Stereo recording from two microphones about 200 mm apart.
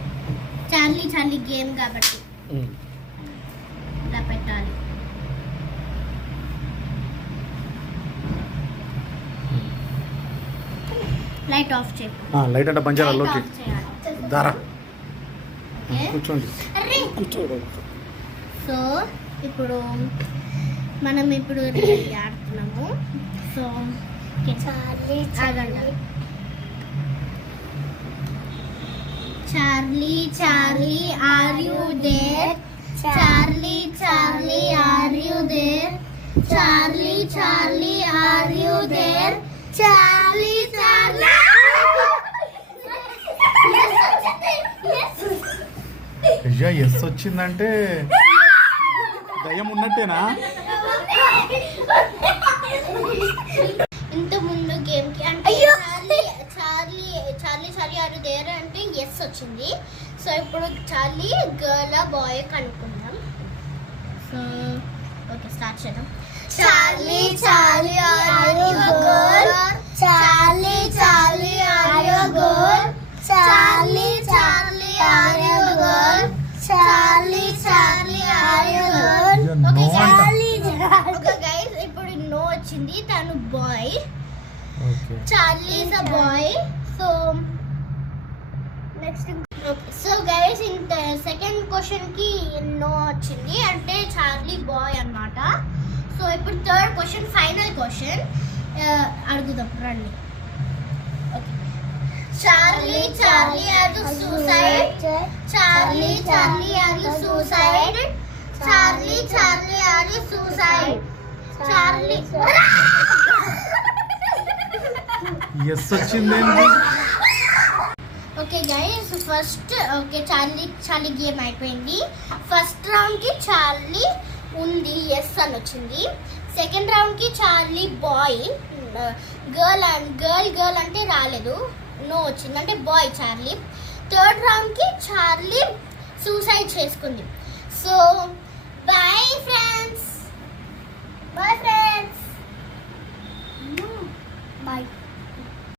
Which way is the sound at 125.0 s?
20° right (ahead or behind).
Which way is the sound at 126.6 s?
25° right (ahead or behind).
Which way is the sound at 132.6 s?
20° right (ahead or behind).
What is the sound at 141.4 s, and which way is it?
A child's voice, 10° right (ahead or behind).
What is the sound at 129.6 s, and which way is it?
A child's voice, 25° right (ahead or behind).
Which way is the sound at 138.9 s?
25° right (ahead or behind).